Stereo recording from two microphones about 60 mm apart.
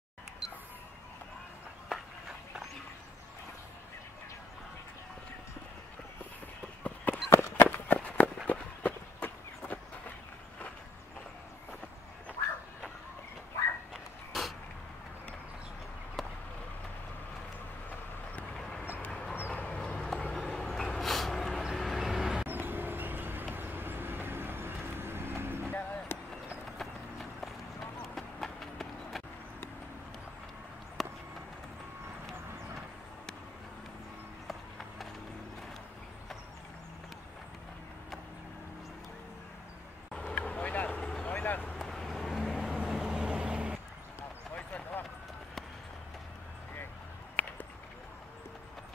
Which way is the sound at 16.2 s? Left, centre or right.
Centre.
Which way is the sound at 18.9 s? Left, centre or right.
Left.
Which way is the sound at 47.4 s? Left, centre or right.
Left.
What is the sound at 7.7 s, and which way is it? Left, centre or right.
Walk, left.